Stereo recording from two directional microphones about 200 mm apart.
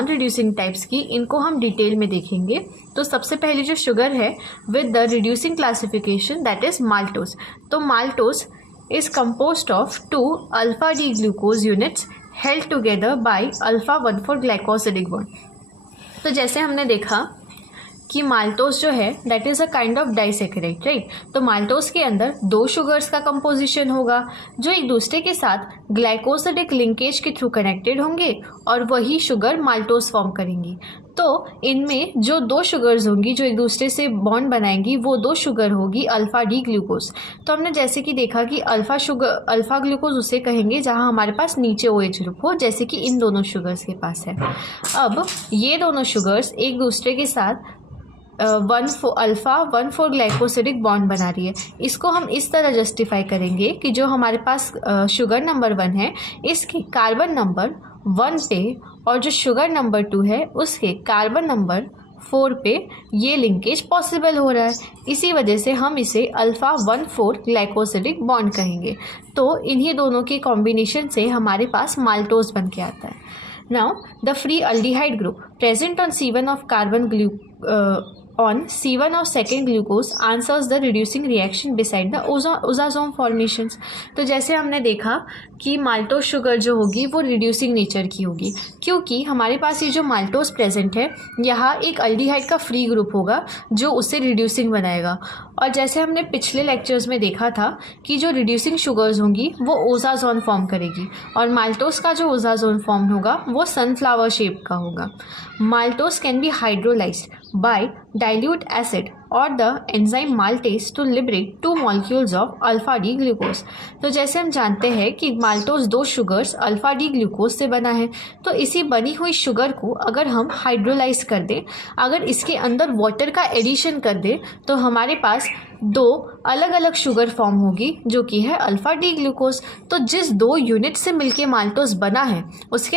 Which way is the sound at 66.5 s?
20° left (ahead or behind).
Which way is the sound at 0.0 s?
15° left (ahead or behind).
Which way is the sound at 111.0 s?
20° left (ahead or behind).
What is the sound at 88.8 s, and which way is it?
A woman's voice, 25° left (ahead or behind).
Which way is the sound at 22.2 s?
20° left (ahead or behind).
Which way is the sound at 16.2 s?
15° left (ahead or behind).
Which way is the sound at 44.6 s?
20° left (ahead or behind).